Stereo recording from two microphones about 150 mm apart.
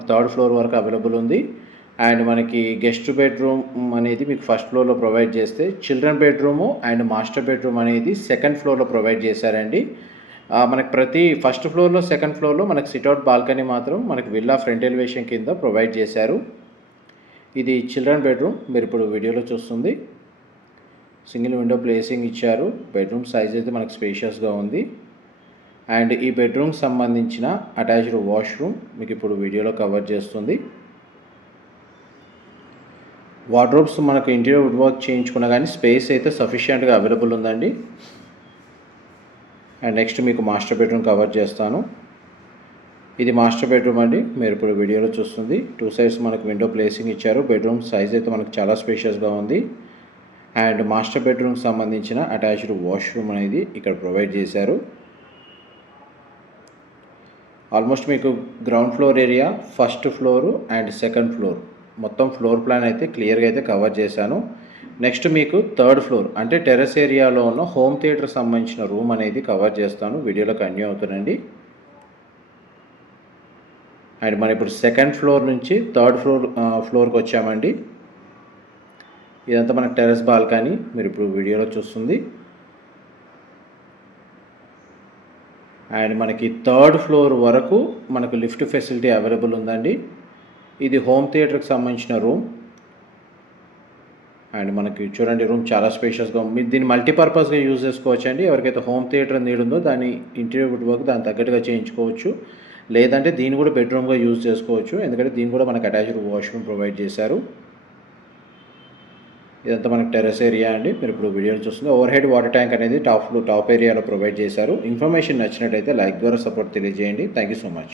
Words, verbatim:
Third floor వరకు available ఉంది. And మనకి గెస్ట్ బెడ్రూమ్ అనేది మీకు ఫస్ట్ ఫ్లోర్లో ప్రొవైడ్ చేస్తే, children bedroom and master bedroom అనేది సెకండ్ ఫ్లోర్లో ప్రొవైడ్ చేశారండి. మనకి ప్రతి ఫస్ట్ ఫ్లోర్లో సెకండ్ ఫ్లోర్లో మనకి సిట్అవుట్ బాల్కనీ మాత్రం మనకి విల్లా ఫ్రంట్ ఎలివేషన్ కింద ప్రొవైడ్ చేశారు. ఇది చిల్డ్రన్ బెడ్రూమ్ మీరు ఇప్పుడు వీడియోలో చూస్తుంది. సింగిల్ విండో ప్లేసింగ్ ఇచ్చారు. బెడ్రూమ్ సైజ్ అయితే మనకు స్పేషియస్గా ఉంది. అండ్ ఈ బెడ్రూమ్కి సంబంధించిన అటాచ్డ్ వాష్రూమ్ మీకు ఇప్పుడు వీడియోలో కవర్ చేస్తుంది. వార్డ్రోబ్స్ మనకు ఇంటీరియర్ వుడ్ వర్క్ చేయించుకున్నా కానీ స్పేస్ అయితే సఫిషియెంట్గా అవైలబుల్ ఉందండి. అండ్ నెక్స్ట్ మీకు మాస్టర్ బెడ్రూమ్ కవర్ చేస్తాను. ఇది మాస్టర్ బెడ్రూమ్ అండి మీరు ఇప్పుడు వీడియోలో చూస్తుంది. టూ సైడ్స్ మనకు విండో ప్లేసింగ్ ఇచ్చారు. బెడ్రూమ్ సైజ్ అయితే మనకు చాలా స్పేషియస్గా ఉంది. అండ్ మాస్టర్ బెడ్రూమ్కి సంబంధించిన అటాచ్డ్ వాష్రూమ్ అనేది ఇక్కడ ప్రొవైడ్ చేశారు. ఆల్మోస్ట్ మీకు ground floor area, first floor and second floor మొత్తం ఫ్లోర్ ప్లాన్ అయితే క్లియర్గా అయితే కవర్ చేశాను. నెక్స్ట్ మీకు థర్డ్ ఫ్లోర్ అంటే టెర్రస్ ఏరియాలో ఉన్న హోమ్ థియేటర్ సంబంధించిన రూమ్ అనేది కవర్ చేస్తాను. వీడియోలో కంటిన్యూ అవుతుందండి. అండ్ మనం ఇప్పుడు సెకండ్ ఫ్లోర్ నుంచి థర్డ్ ఫ్లోర్ ఫ్లోర్కి వచ్చామండి. ఇదంతా మనకు టెర్రస్ బాల్కనీ మీరు ఇప్పుడు వీడియోలో చూస్తుంది. అండ్ మనకి థర్డ్ ఫ్లోర్ వరకు మనకు లిఫ్ట్ ఫెసిలిటీ అవైలబుల్ ఉందండి. ఇది హోమ్ థియేటర్కి సంబంధించిన రూమ్. అండ్ మనకి చూడండి రూమ్ చాలా స్పేషియస్గా ఉంది. దీన్ని మల్టీపర్పస్గా యూజ్ చేసుకోవచ్చు అండి. ఎవరికైతే హోమ్ థియేటర్ నీడ్ ఉందో దాని ఇంటీరియర్ వుడ్ వర్క్ దాని తగ్గట్టుగా చేయించుకోవచ్చు. లేదంటే దీన్ని కూడా బెడ్రూమ్గా యూజ్ చేసుకోవచ్చు. ఎందుకంటే దీన్ని కూడా మనకు అటాచ్డ్ వాష్రూమ్ ప్రొవైడ్ చేశారు. ఇదంతా మనకు టెర్రస్ ఏరియా అండి మీరు ఇప్పుడు వీడియోలో చూస్తుంది. ఓవర్ హెడ్ వాటర్ ట్యాంక్ అనేది టాప్ టాప్ ఏరియాలో ప్రొవైడ్ చేశారు. ఇన్ఫర్మేషన్ నచ్చినట్టయితే లైక్ ద్వారా సపోర్ట్ తెలియజేయండి. Thank you so much.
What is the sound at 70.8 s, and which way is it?
Speech, 45° right (ahead or behind).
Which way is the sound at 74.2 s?
45° right (ahead or behind).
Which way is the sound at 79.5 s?
50° right (ahead or behind).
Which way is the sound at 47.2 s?
50° right (ahead or behind).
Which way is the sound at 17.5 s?
45° right (ahead or behind).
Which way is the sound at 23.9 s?
45° right (ahead or behind).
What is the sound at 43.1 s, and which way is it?
Speech, 50° right (ahead or behind).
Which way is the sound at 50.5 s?
50° right (ahead or behind).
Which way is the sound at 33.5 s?
45° right (ahead or behind).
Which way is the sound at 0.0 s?
45° right (ahead or behind).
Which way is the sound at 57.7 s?
45° right (ahead or behind).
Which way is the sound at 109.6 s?
50° right (ahead or behind).